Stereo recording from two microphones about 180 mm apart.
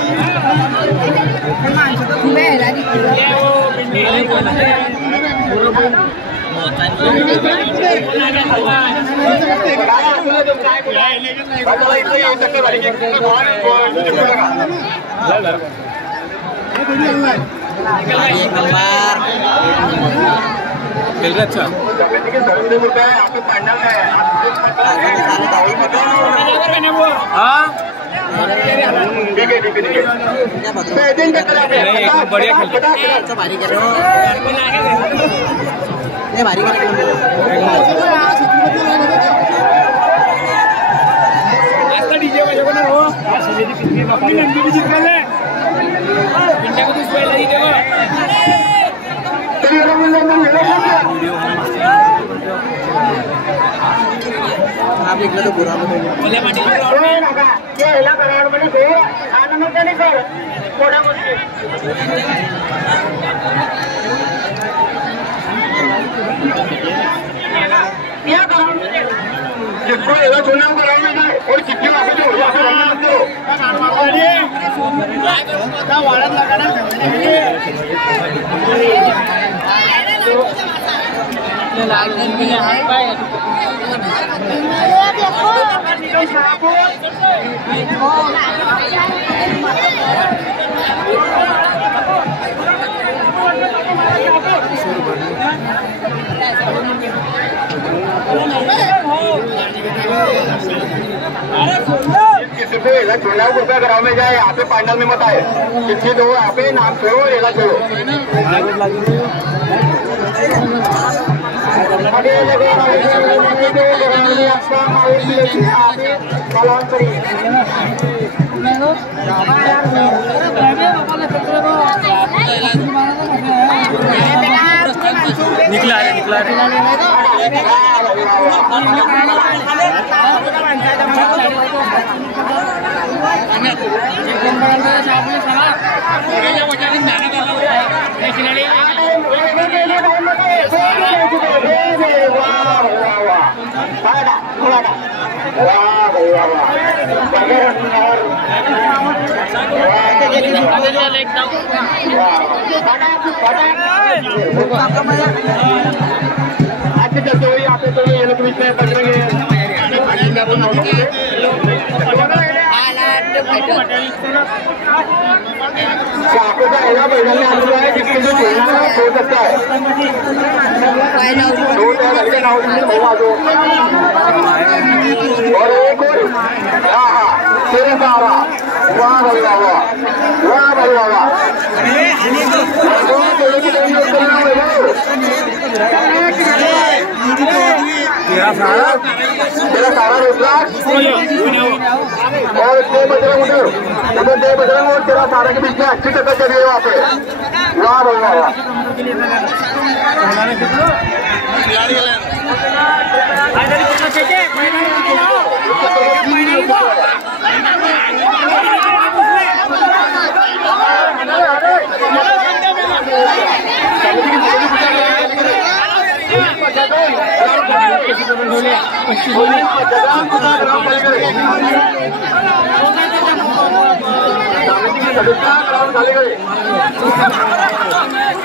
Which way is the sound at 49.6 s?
55° right (ahead or behind).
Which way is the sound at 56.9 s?
50° right (ahead or behind).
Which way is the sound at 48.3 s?
40° right (ahead or behind).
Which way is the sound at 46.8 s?
40° left (ahead or behind).